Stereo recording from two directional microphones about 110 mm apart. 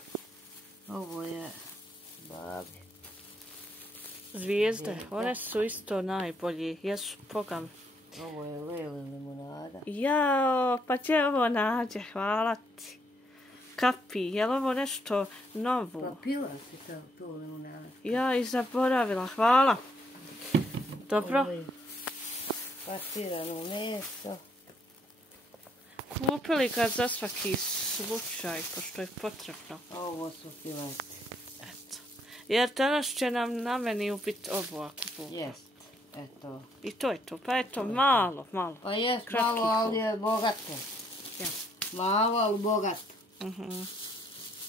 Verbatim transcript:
Ovo je babi. Zvijezde, one su isto najbolji. Jesu, pogam. Ovo je lele limonada. Jao, pa će ovo nađe, hvala ti. Kapi, je li ovo nešto novo? Pa pila si to, to limonada. Ja i zaboravila, hvala. Dobro. Pasirano meso. Kupili ga za svaki slučaj, pošto je potrebno. Ovo su fileti. Eto. Jer danas će nam na meniju biti ovo ako bude. Jest, eto. I to je to, pa eto, malo, malo. Pa jest, kratki malo, ali je bogato. Ja. Malo, ali bogato. Uh-huh.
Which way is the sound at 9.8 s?
15° left (ahead or behind).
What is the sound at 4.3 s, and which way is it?
Speech, 10° right (ahead or behind).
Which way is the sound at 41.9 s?
70° left (ahead or behind).